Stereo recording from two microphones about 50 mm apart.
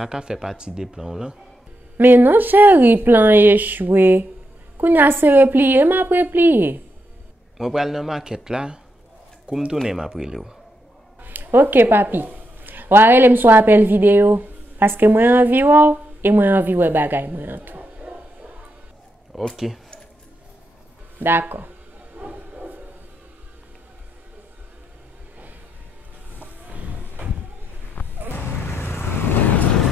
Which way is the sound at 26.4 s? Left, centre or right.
Right.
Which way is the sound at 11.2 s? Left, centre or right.
Right.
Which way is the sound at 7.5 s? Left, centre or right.
Centre.